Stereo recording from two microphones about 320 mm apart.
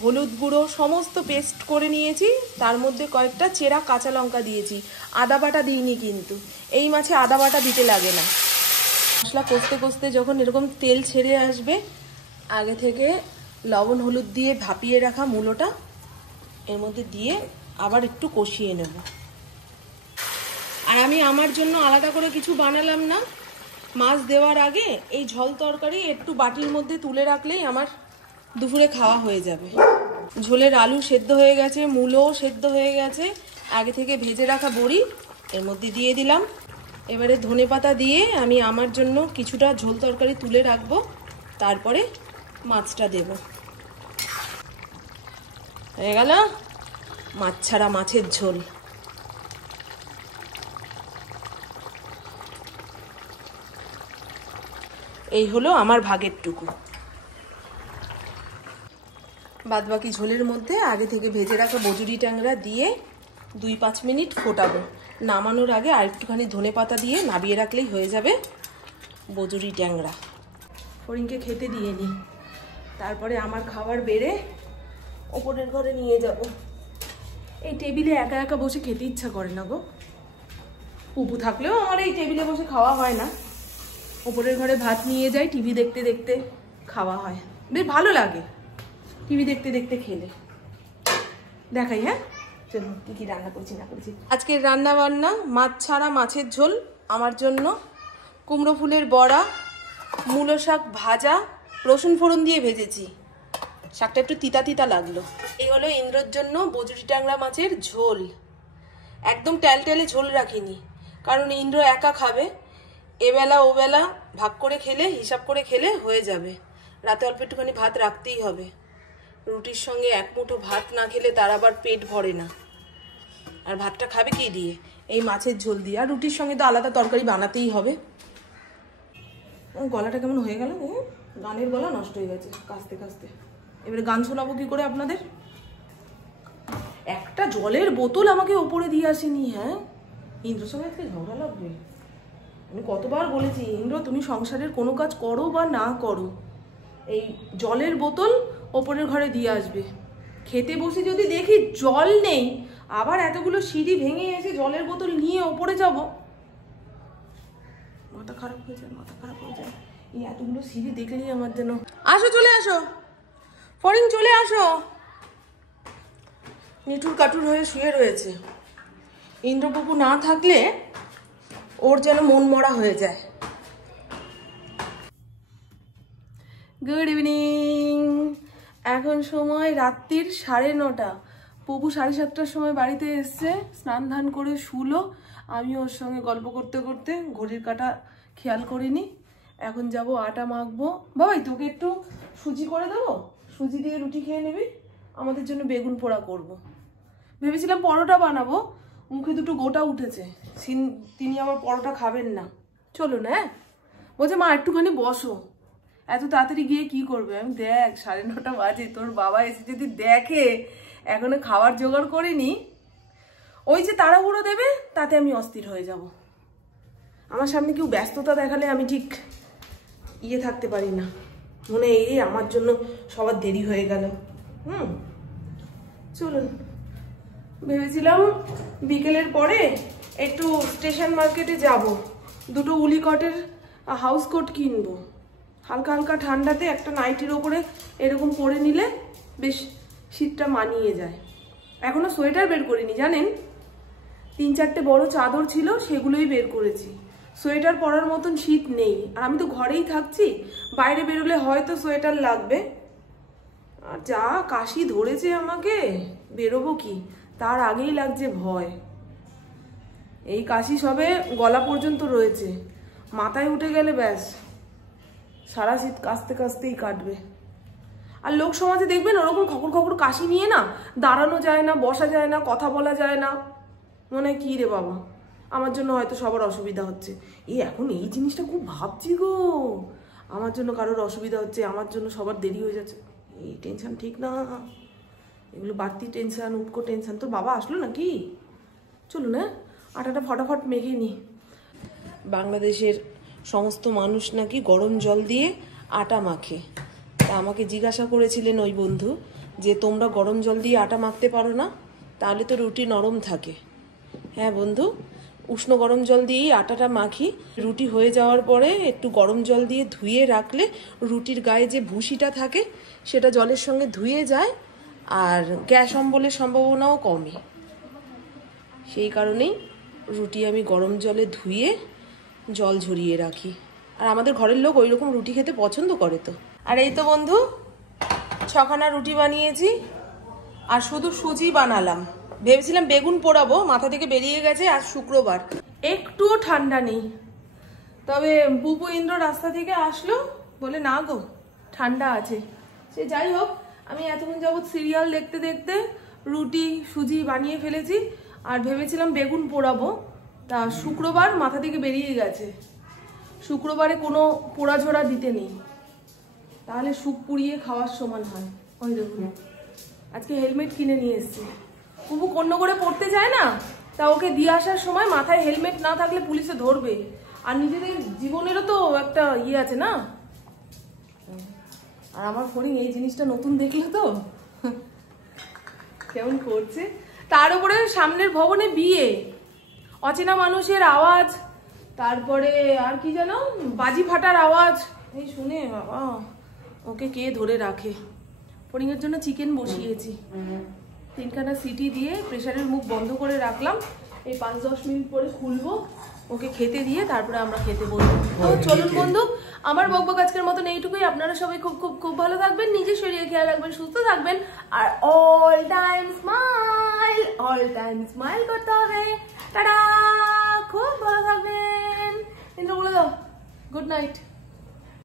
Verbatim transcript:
হলুদ গুঁড়ো সমস্ত পেস্ট করে নিয়েছি, তার মধ্যে কয়েকটা চেরা কাঁচা লঙ্কা দিয়েছি, আদা বাটা দিইনি, কিন্তু এই মাছে আদা বাটা দিতে লাগে না। মশলা কষতে কষতে যখন এরকম তেল ছেড়ে আসবে, আগে থেকে লবণ হলুদ দিয়ে ভাপিয়ে রাখা মূলোটা এর মধ্যে দিয়ে আবার একটু কষিয়ে নেব। আর আমি আমার জন্য আলাদা করে কিছু বানালাম না, মাছ দেওয়ার আগে এই ঝোল তরকারি একটু বাটির মধ্যে তুলে রাখলেই আমার দুপুরে খাওয়া হয়ে যাবে। ঝোলের আলু সেদ্ধ হয়ে গেছে, মূলও সেদ্ধ হয়ে গেছে, আগে থেকে ভেজে রাখা বড়ি এর মধ্যে দিয়ে দিলাম। এবারে ধনেপাতা দিয়ে আমি আমার জন্য কিছুটা ঝোল তরকারি তুলে রাখবো, তারপরে মাছটা দেব। হয়ে গেল মাছ ছাড়া মাছের ঝোল। এই হলো আমার ভাগের টুকু। বাদ বাকি ঝোলের মধ্যে আগে থেকে ভেজে রাখা বজুরি ট্যাংরা দিয়ে দুই পাঁচ মিনিট ফোটাবো। নামানোর আগে আর একটুখানি ধনে পাতা দিয়ে নাবিয়ে রাখলেই হয়ে যাবে বজুরি ট্যাংরা। ফড়িংকে খেতে দিয়ে নিই, তারপরে আমার খাবার বেড়ে ওপরের ঘরে নিয়ে যাব। এই টেবিলে একা একা বসে খেতে ইচ্ছা করে না গো। পুপু থাকলেও আমার এই টেবিলে বসে খাওয়া হয় না, ওপরের ঘরে ভাত নিয়ে যাই, টিভি দেখতে দেখতে খাওয়া হয়। বেশ ভালো লাগে টিভি দেখতে দেখতে খেলে। দেখাই, হ্যাঁ চলো কি কি রান্না করেছি না করেছি। আজকের রান্না বান্না মাছ ছাড়া মাছের ঝোল, আমার জন্য কুমড়ো ফুলের বড়া, মূলো শাক ভাজা, রসুন ফোড়ন দিয়ে ভেজেছি, শাকটা একটু তিতা তিতা লাগলো। এই হলো ইন্দ্রর জন্য বজুরি ট্যাংরা মাছের ঝোল। একদম টেলটেলে ঝোল রাখিনি, কারণ ইন্দ্র একা খাবে, এবেলা ওবেলা ভাগ করে খেলে, হিসাব করে খেলে হয়ে যাবে। রাতে অল্প একটুখানি ভাত রাখতেই হবে, রুটির সঙ্গে এক মুঠো ভাত না খেলে তার আবার পেট ভরে না। আর ভাতটা খাবে কি দিয়ে? এই মাছের ঝোল দিয়ে। আর রুটির সঙ্গে তো আলাদা তরকারি বানাতেই হবে। গলাটা কেমন হয়ে গেল, গানের গলা নষ্ট হয়ে গেছে কাস্তে কাস্তে। এবারে গান শোনাবো কি করে আপনাদের? একটা জলের বোতল আমাকে ওপরে দিয়ে আসেনি। হ্যাঁ, ইন্দ্রর সঙ্গে আজকে ঝগড়া লাগবে। আমি কতবার বলেছি, ইন্দ্র তুমি সংসারের কোনো কাজ করো বা না করো, এই জলের বোতল ওপরের ঘরে দিয়ে আসবে। খেতে বসে যদি দেখি জল নেই, আবার এতগুলো সিঁড়ি ভেঙে এসে জলের বোতল নিয়ে ওপরে যাব, মাথা খারাপ হয়ে যায়, মাথা খারাপ হয়ে যায়। এই এতগুলো সিঁড়ি দেখলেই আমার জন্য। আসো, চলে আসো ফড়িং, চলে আসো। নিঠুর কাঠুর হয়ে শুয়ে রয়েছে। ইন্দ্রবাবু না থাকলে ওর যেন মন মরা হয়ে যায়। Good evening. এখন সময় রাত্রির সাড়ে নটা। পপু সাড়ে সাতটার সময় বাড়িতে এসছে, স্নান ধান করে শুলো। আমি ওর সঙ্গে গল্প করতে করতে ঘড়ির কাঁটা খেয়াল করিনি। এখন যাব আটা মাখবো। বাবাই তোকে একটু সুজি করে দেবো, সুজি দিয়ে রুটি খেয়ে নিবি। আমাদের জন্য বেগুন পোড়া করব। ভেবেছিলাম পরোটা বানাবো, মুখে দুটো গোটা উঠেছে, তিনি আবার পরোটা খাবেন না। চলো না, বলছে মা একটুখানি বসো, এত তাড়াতাড়ি গিয়ে কি করবে? আমি দেখ সাড়ে নটা বাজে, তোর বাবা এসে যদি দেখে এখনো খাবার জোগাড় করিনি, ওই যে তাড়াহুড়ো দেবে তাতে আমি অস্থির হয়ে যাব। আমার সামনে কেউ ব্যস্ততা দেখালে আমি ঠিক ইয়ে থাকতে পারি না, মনে এই আমার জন্য সবার দেরি হয়ে গেল। হুম চলুন, ভেবেছিলাম বিকেলের পরে একটু স্টেশন মার্কেটে যাব, দুটো উলি কটের হাউস কোট কিনবো। হালকা হালকা ঠান্ডাতে একটা নাইটির ওপরে এরকম পরে নিলে বেশ শীতটা মানিয়ে যায়। এখনো সোয়েটার বের করিনি জানেন, তিন চারটে বড় চাদর ছিল সেগুলোই বের করেছি। সোয়েটার পরার মতন শীত নেই, আর আমি তো ঘরেই থাকছি, বাইরে বেরোলে হয়তো সোয়েটার লাগবে। আর যা কাশি ধরেছে আমাকে, বেরোবো কি তার আগেই লাগছে ভয়। এই কাশি সবে গলা পর্যন্ত রয়েছে, মাথায় উঠে গেলে ব্যাস সারা শীত কাশতে কাশতেই কাটবে। আর লোক সমাজে দেখবেন ওরকম খকর খকর কাশি নিয়ে না দাঁড়ানো যায় না, বসা যায় না, কথা বলা যায় না। মনে কি রে বাবা, আমার জন্য হয়তো সবার অসুবিধা হচ্ছে। এই এখন এই জিনিসটা খুব ভাবছি গো, আমার জন্য কারোর অসুবিধা হচ্ছে, আমার জন্য সবার দেরি হয়ে যাচ্ছে। এই টেনশন ঠিক না, এগুলো বাড়তি টেনশন, উটকো টেনশন। তোর বাবা আসলো নাকি? চলুন হ্যাঁ, আটাটা ফটাফট মেখে নি। বাংলাদেশের সমস্ত মানুষ নাকি গরম জল দিয়ে আটা মাখে। তা আমাকে জিজ্ঞাসা করেছিলেন ওই বন্ধু যে তোমরা গরম জল দিয়ে আটা মাখতে পারো না, তাহলে তো রুটি নরম থাকে। হ্যাঁ বন্ধু, উষ্ণ গরম জল দিয়েই আটাটা মাখি। রুটি হয়ে যাওয়ার পরে একটু গরম জল দিয়ে ধুয়ে রাখলে রুটির গায়ে যে ভুসিটা থাকে সেটা জলের সঙ্গে ধুয়ে যায়, আর গ্যাস অম্বলের সম্ভাবনাও কমে। সেই কারণেই রুটি আমি গরম জলে ধুয়ে জল ঝরিয়ে রাখি। আর আমাদের ঘরের লোক ওই রকম রুটি খেতে পছন্দ করে তো। আর এই তো বন্ধু ছখানা রুটি বানিয়েছি, আর শুধু সুজি বানালাম। ভেবেছিলাম বেগুন পোড়াবো, মাথা থেকে বেরিয়ে গেছে। আজ শুক্রবার, একটুও ঠান্ডা নেই। তবে বুবু ইন্দ্র রাস্তা থেকে আসলো, বলে না গো ঠান্ডা আছে। সে যাই হোক, আমি এতক্ষণ যাবৎ সিরিয়াল দেখতে দেখতে রুটি সুজি বানিয়ে ফেলেছি, আর ভেবেছিলাম বেগুন পোড়াবো। তা শুক্রবার মাথা থেকে বেরিয়ে গেছে, শুক্রবারে কোনো পোড়া ঝোড়া দিতে নেই, তাহলে সুপ পুড়িয়ে খাওয়ার সমান হয়। ওই দেখুন আজকে হেলমেট কিনে নিয়ে এসেছি। বুবু কন্য করে পড়তে যায় না, তা ওকে দিয়ে আসার সময় মাথায় হেলমেট না থাকলে পুলিশে ধরবে। আর নিজেদের জীবনেরও তো একটা ইয়ে আছে না। আর আমার ফোরিং এই জিনিসটা নতুন দেখলো তো কেমন করছে। তার উপরে সামনের ভবনে বিয়ে, অচেনা মানুষের আওয়াজ, তারপরে আর কি জানো বাজি ফাটার আওয়াজ, এই শুনে বাবা ওকে কে ধরে রাখে। ফোরিং এর জন্য চিকেন বসিয়েছি, তিনখানা সিটি দিয়ে প্রেসারের মুখ বন্ধ করে রাখলাম। এই পাঁচ দশ মিনিট পরে খুলবো, ওকে খেতে দিয়ে তারপরে আমরা খেতে বলবো। তো চলুন বন্ধু, আমার বকবক আজকের মতন এইটুকুই। আপনারা সবাই খুব খুব খুব ভালো থাকবেন, নিজের শরীরে খেয়াল রাখবেন, সুস্থ থাকবেন, আর all time smile, all time smile করতে হবে। টাটা, খুব ভালো থাকবেন। ইন্দ্র বলে দাও গুড নাইট।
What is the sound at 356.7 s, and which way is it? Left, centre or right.
A woman's voice, centre.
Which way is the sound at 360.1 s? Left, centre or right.
Centre.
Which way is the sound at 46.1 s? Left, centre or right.
Centre.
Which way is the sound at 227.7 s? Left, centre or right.
Centre.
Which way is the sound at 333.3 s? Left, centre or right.
Right.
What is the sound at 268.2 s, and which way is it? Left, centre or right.
A woman's voice, centre.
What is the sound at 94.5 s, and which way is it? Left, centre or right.
A woman's voice, centre.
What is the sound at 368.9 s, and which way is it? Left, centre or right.
A woman's voice, centre.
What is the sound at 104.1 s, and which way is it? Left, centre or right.
A woman's voice, right.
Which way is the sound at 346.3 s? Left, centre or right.
Centre.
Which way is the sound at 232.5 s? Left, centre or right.
Centre.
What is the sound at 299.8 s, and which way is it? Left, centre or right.
A woman's voice, centre.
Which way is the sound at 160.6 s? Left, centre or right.
Centre.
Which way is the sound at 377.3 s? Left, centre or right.
Centre.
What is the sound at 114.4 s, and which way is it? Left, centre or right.
A woman's voice, centre.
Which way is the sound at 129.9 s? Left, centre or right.
Centre.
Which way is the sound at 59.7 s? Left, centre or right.
Centre.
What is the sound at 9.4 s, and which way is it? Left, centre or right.
Speech, centre.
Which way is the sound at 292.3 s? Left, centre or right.
Centre.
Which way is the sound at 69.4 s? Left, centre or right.
Centre.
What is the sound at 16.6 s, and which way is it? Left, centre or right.
Speech, centre.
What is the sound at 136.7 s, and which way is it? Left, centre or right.
Speech, centre.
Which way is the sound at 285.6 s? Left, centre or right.
Centre.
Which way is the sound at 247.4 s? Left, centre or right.
Centre.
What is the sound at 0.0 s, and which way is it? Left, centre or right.
Speech, centre.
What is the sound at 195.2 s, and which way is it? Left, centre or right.
Speech, centre.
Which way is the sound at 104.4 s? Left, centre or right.
Centre.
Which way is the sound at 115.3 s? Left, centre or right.
Centre.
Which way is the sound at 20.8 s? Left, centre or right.
Centre.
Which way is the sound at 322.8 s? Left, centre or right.
Centre.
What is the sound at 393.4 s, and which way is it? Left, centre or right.
A woman's voice, centre.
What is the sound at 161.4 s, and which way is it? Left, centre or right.
A woman's voice, centre.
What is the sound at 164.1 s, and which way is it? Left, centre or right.
A woman's voice, centre.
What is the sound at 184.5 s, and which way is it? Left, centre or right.
Speech, centre.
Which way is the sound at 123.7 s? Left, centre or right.
Centre.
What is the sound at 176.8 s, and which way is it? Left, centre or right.
A woman's voice, centre.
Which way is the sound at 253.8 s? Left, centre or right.
Centre.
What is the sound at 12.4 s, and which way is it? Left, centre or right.
Speech, centre.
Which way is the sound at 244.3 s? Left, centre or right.
Centre.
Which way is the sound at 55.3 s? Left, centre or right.
Centre.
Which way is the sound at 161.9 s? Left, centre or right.
Centre.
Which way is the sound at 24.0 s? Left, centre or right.
Centre.